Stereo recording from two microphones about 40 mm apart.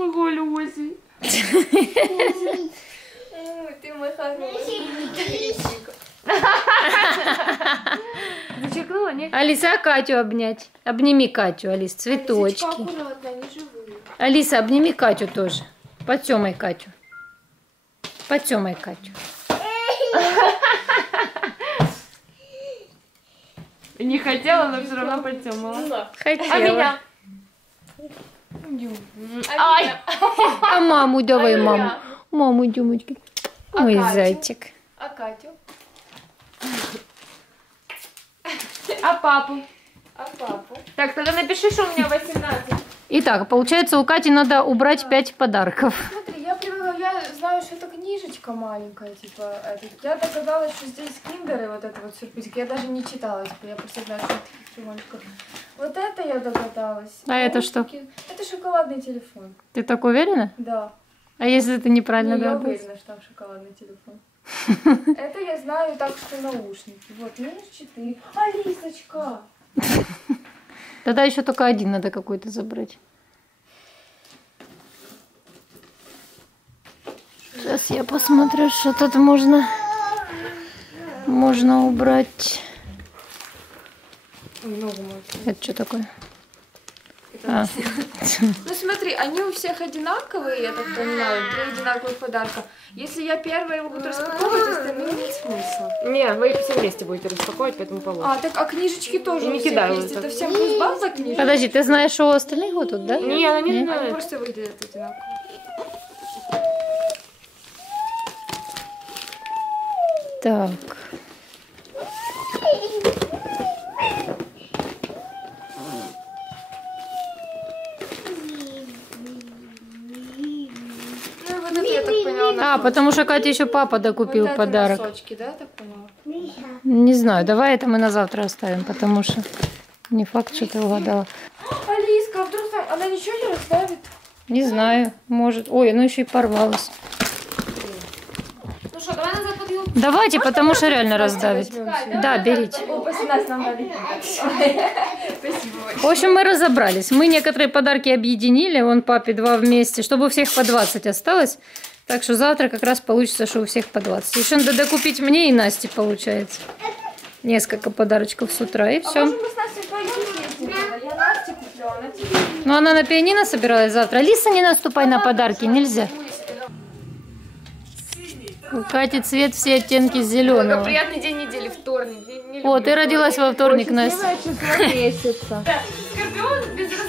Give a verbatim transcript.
Ой, Люси. Ты мой хороший. Зачеркнула, нет? Алиса, Катю обнять. Обними Катю, Алис, цветочки. Аккуратно, они живые. Алиса, обними Катю тоже. Потёмай Катю. Потёмай Катю. Не хотела, но все равно потёмала. Хотела. А меня? Ай. А маму давай, а маму. Маму, Дюмочки. А Ой, Катю? Зайчик. А Катю? А папу? А папу? Так, тогда напиши, что у меня восемнадцать. Итак, получается, у Кати надо убрать пять подарков. Смотри, я привыкла, я знаю, что это книжечка маленькая, типа, это. Я догадалась, что здесь киндеры, вот это вот сюрпризик. Я даже не читала, типа, я просто знаю, что это. Вот это я догадалась. А это что? Это шоколадный телефон. Ты так уверена? Да. А если ты неправильно догадалась? Я уверена, что там шоколадный телефон. Это я знаю так, что наушники. Вот, минус четыре. Алисочка! Тогда еще только один надо какой-то забрать. Сейчас я посмотрю, что тут можно, можно убрать. Это что такое? А. Ну смотри, они у всех одинаковые, я так понимаю, три одинаковых подарка. Если я первая его буду распаковывать, остальные нет смысла. Не, вы их все вместе будете распаковывать, поэтому получше. А, так, а книжечки тоже не кидаю. Это всем плюс база книжек. Подожди, ты знаешь, что у остальных вот тут, да? Не, она не знает. Они просто выглядят одинаково. Так. А, потому что Катя еще папа докупил вот подарок. Носочки, да, так поняла? Не знаю, давай это мы на завтра оставим, потому что не факт, что ты угадала. Алиска, а вдруг там, она ничего не расставит? Не знаю, может. Ой, ну еще и порвалась. Ну что, давай назад под елку. Давайте, можно, потому что реально раздавить. Да, да, берите. О, спасибо, нам надо. В общем, мы разобрались. Мы некоторые подарки объединили, вон папе два вместе, чтобы у всех по двадцать осталось. Так что завтра как раз получится, что у всех по двадцать. Еще надо докупить мне и Насте, получается. Несколько подарочков с утра, и все. А может, мы с Настей вдвоем ездим? Я Насте купила, она тебе... Ну, она на пианино собиралась завтра. Алиса, не наступай на подарки, нельзя. У Кати цвет все оттенки зеленого. Какой приятный день недели, вторник. О, ты родилась во вторник, Настя. Скорпион без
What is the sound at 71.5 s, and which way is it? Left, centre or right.
A woman's voice, centre.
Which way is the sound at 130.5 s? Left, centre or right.
Left.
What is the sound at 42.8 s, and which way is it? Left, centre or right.
Speech, centre.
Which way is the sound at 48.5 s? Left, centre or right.
Centre.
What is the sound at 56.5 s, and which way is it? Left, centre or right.
Speech, left.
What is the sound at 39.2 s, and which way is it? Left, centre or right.
A woman's voice, centre.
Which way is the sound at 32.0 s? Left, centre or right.
Left.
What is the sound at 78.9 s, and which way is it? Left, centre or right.
Speech, left.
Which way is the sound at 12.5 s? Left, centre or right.
Centre.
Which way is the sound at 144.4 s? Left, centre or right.
Centre.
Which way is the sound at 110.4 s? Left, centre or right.
Centre.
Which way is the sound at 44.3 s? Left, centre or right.
Centre.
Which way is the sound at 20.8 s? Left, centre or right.
Right.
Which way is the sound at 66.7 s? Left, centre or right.
Centre.